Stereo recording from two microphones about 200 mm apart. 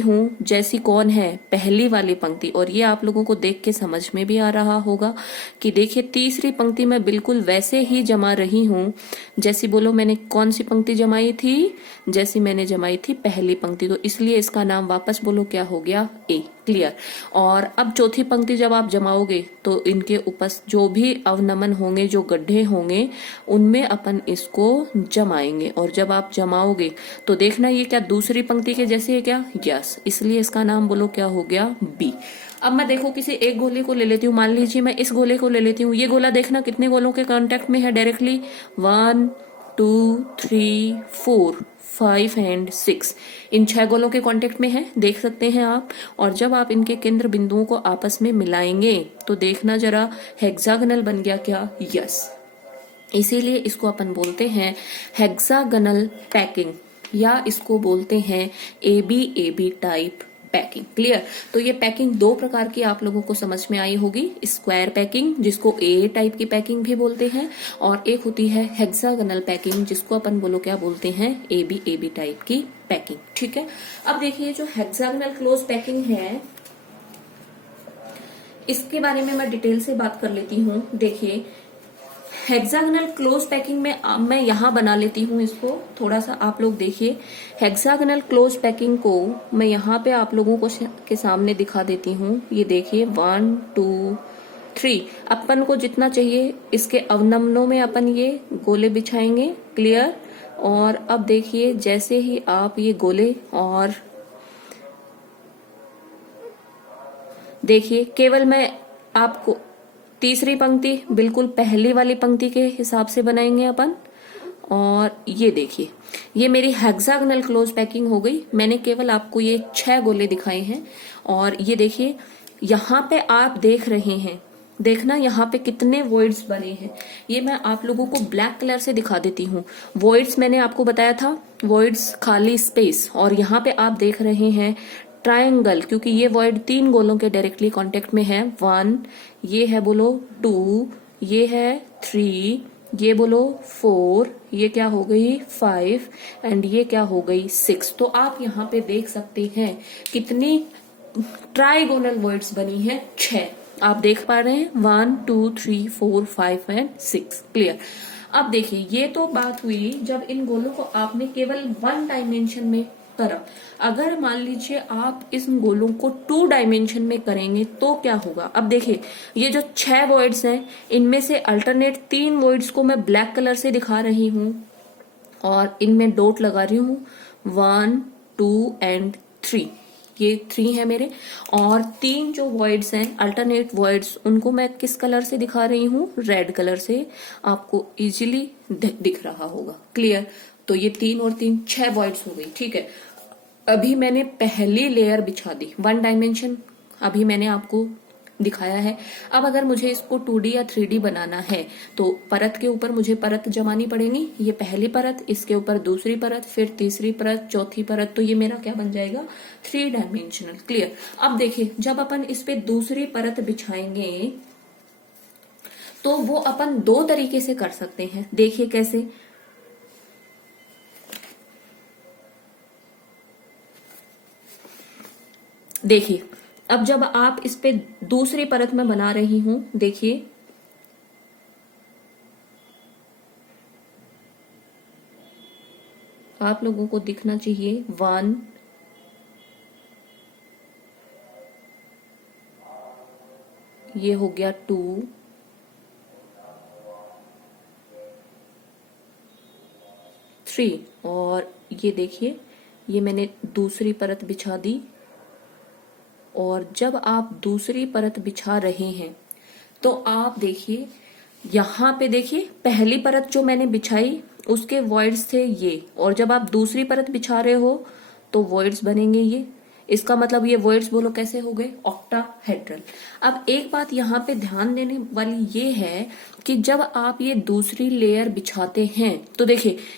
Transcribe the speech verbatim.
हूँ जैसी कौन है, पहली वाली पंक्ति। और ये आप लोगों को देख के समझ में भी आ रहा होगा कि देखिए तीसरी पंक्ति में बिल्कुल वैसे ही जमा रही हूँ जैसी, बोलो मैंने कौन सी पंक्ति जमाई थी, जैसी मैंने जमाई थी पहली पंक्ति। तो इसलिए इसका नाम वापस बोलो क्या हो गया, ए। क्लियर। और अब चौथी पंक्ति जब आप जमाओगे तो इनके उपस्थ जो भी अवनमन होंगे, जो गड्ढे होंगे, उनमें अपन इसको जमाएंगे। और जब आप जमाओगे तो देखना ये क्या दूसरी पंक्ति के जैसे है क्या, यस, इसलिए इसका नाम बोलो क्या हो गया, बी। अब मैं देखो किसी एक गोले को ले लेती हूँ, मान लीजिए मैं इस गोले को ले लेती हूँ। ये गोला देखना कितने गोलों के कांटेक्ट में है directly, one two three four five and six, इन छह गोलों के कांटेक्ट में है, देख सकते हैं आप। और जब आप इनके केंद्र बिंदुओं को आपस में मिलाएंगे तो देखना जरा हेक्सागोनल बन गया क्या, यस। इसीलिए इसको अपन बोलते हैं हेक्सागोनल पैकिंग, या इसको बोलते हैं A B A B type packing. Clear. तो ये पैकिंग दो प्रकार की आप लोगों को समझ में आई होगी, स्क्वायर पैकिंग जिसको ए टाइप की पैकिंग भी बोलते हैं, और एक होती है हेक्सागोनल पैकिंग जिसको अपन बोलो क्या बोलते हैं, A B A B type की पैकिंग। ठीक है। अब देखिए जो हेक्सागोनल क्लोज पैकिंग है इसके बारे में मैं डिटेल से बात कर लेती हूँ। देखिए हेक्सागोनल क्लोज पैकिंग में मैं यहां बना लेती हूं इसको, थोड़ा सा आप लोग देखिए। हेक्सागोनल क्लोज पैकिंग को मैं यहां पे आप लोगों को के सामने दिखा देती हूं। ये देखिए वन टू थ्री, अपन को जितना चाहिए इसके अवनमनों में अपन ये गोले बिछाएंगे। क्लियर। और अब देखिए जैसे ही आप ये गोले, और देखिए केवल मैं आपको तीसरी पंक्ति बिल्कुल पहली वाली पंक्ति के हिसाब से बनाएंगे अपन। और ये देखिए ये मेरी हेक्सागोनल क्लोज पैकिंग हो गई। मैंने केवल आपको ये छह गोले दिखाए हैं। और ये देखिए यहाँ पे आप देख रहे हैं, देखना यहाँ पे कितने वॉइड्स बने हैं। ये मैं आप लोगों को ब्लैक कलर से दिखा देती हूँ। वॉइड्स मैंने आपको बताया था, वॉइड्स खाली स्पेस, और यहाँ पे आप देख रहे हैं ट्रायंगल, क्योंकि ये वॉइड तीन गोलों के डायरेक्टली कांटेक्ट में है। वन, ये है बोलो टू, ये है थ्री, ये बोलो फोर, ये क्या हो गई फाइव, एंड ये क्या हो गई सिक्स। तो आप यहाँ पे देख सकते हैं कितनी ट्राइगोनल वॉइड्स बनी है, छह। आप देख पा रहे हैं one two three four five and six. Clear. अब देखिए ये तो बात हुई जब इन गोलों को आपने केवल वन डायमेंशन में करा। अगर मान लीजिए आप इस गोलों को टू डायमेंशन में करेंगे तो क्या होगा। अब देखिए ये जो छह वॉइड्स हैं इनमें से अल्टरनेट तीन वॉइड्स को मैं ब्लैक कलर से दिखा रही हूं और इनमें डॉट लगा रही हूं, वन टू एंड थ्री, ये थ्री है मेरे। और तीन जो वॉइड्स हैं अल्टरनेट वॉइड्स उनको मैं किस कलर से दिखा रही हूं, रेड कलर से, आपको इजीली दिख रहा होगा। क्लियर। तो ये तीन और तीन छह वॉइड्स हो गई। ठीक है। अभी मैंने पहली लेयर बिछा दी, वन डायमेंशन अभी मैंने आपको दिखाया है। अब अगर मुझे इसको टू डी या थ्री डी बनाना है तो परत के ऊपर मुझे परत जमानी पड़ेगी। ये पहली परत, इसके ऊपर दूसरी परत, फिर तीसरी परत, चौथी परत, तो ये मेरा क्या बन जाएगा, थ्री डायमेंशनल। क्लियर। अब देखिए जब अपन इस पे दूसरी परत बिछाएंगे तो वो अपन दो तरीके से कर सकते हैं। देखिए कैसे, देखिए अब जब आप इस पे दूसरी परत में बना रही हूं, देखिए आप लोगों को दिखना चाहिए, वन ये हो गया, टू थ्री, और ये देखिए ये मैंने दूसरी परत बिछा दी। और जब आप दूसरी परत बिछा रहे हैं तो आप देखिए यहां पे, देखिए पहली परत जो मैंने बिछाई उसके वॉइड्स थे ये, और जब आप दूसरी परत बिछा रहे हो तो वॉइड्स बनेंगे ये। इसका मतलब ये वॉइड्स बोलो कैसे हो गए, ऑक्टाहेड्रल। अब एक बात यहाँ पे ध्यान देने वाली ये है कि जब आप ये दूसरी लेयर बिछाते हैं तो देखिए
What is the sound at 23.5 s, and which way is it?
A woman's voice, 55° left (ahead or behind).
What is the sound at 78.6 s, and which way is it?
A woman's voice, 55° left (ahead or behind).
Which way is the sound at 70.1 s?
50° left (ahead or behind).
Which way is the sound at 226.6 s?
55° left (ahead or behind).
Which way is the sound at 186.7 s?
55° left (ahead or behind).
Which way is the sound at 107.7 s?
55° left (ahead or behind).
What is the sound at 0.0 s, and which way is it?
Speech, 55° left (ahead or behind).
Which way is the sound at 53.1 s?
55° left (ahead or behind).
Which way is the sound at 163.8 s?
55° left (ahead or behind).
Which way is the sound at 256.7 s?
55° left (ahead or behind).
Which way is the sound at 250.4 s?
50° left (ahead or behind).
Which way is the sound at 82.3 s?
55° left (ahead or behind).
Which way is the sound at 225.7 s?
60° left (ahead or behind).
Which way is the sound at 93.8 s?
45° left (ahead or behind).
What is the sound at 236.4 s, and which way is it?
Speech, 50° left (ahead or behind).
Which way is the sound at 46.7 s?
60° left (ahead or behind).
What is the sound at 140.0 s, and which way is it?
Speech, 55° left (ahead or behind).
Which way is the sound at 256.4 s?
50° left (ahead or behind).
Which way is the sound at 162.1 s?
45° left (ahead or behind).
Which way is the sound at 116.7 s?
60° left (ahead or behind).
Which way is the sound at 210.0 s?
50° left (ahead or behind).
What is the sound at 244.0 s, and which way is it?
Speech, 50° left (ahead or behind).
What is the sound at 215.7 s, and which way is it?
A woman's voice, 50° left (ahead or behind).